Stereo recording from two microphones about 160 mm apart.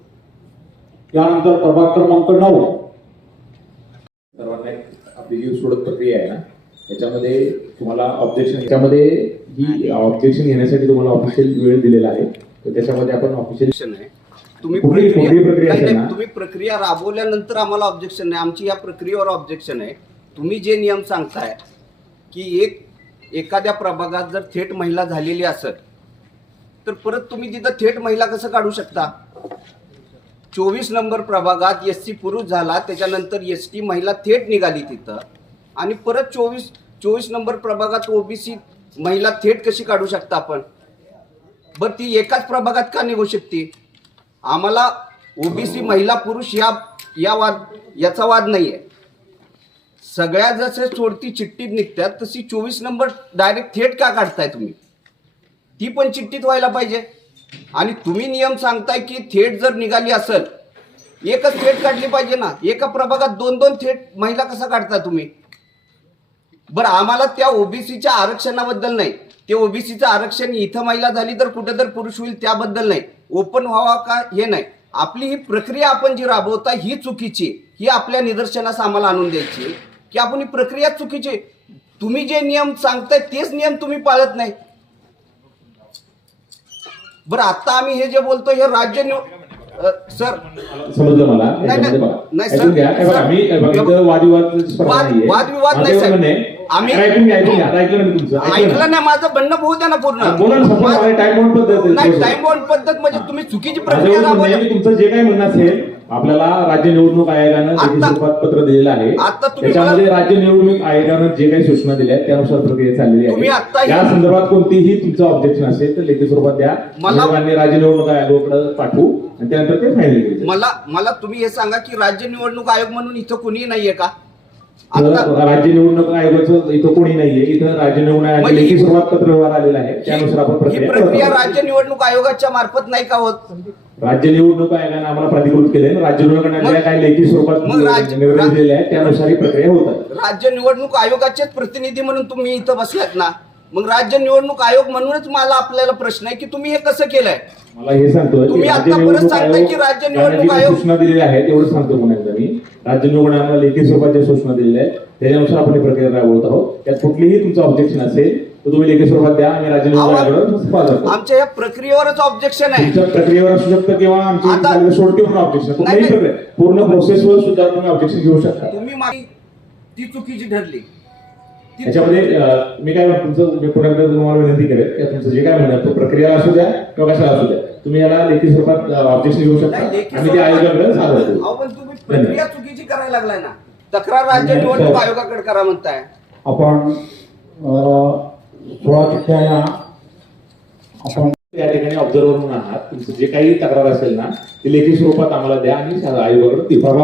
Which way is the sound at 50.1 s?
15° right (ahead or behind).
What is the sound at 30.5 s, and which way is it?
Speech, 15° right (ahead or behind).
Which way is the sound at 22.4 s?
10° right (ahead or behind).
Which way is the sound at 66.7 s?
15° right (ahead or behind).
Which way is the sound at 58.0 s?
15° right (ahead or behind).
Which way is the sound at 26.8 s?
10° right (ahead or behind).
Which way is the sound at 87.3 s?
20° right (ahead or behind).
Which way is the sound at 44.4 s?
10° right (ahead or behind).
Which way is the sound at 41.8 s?
15° right (ahead or behind).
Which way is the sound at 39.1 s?
15° right (ahead or behind).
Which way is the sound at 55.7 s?
15° right (ahead or behind).